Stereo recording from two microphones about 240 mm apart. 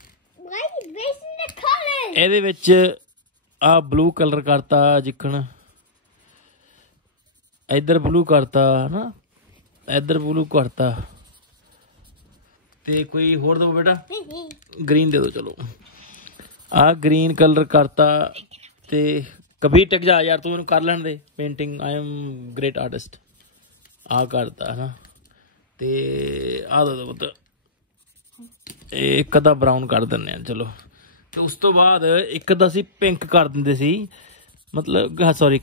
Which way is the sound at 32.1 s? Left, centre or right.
Right.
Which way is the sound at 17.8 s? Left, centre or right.
Right.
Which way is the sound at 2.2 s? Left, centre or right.
Right.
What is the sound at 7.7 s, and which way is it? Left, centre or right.
Speech, right.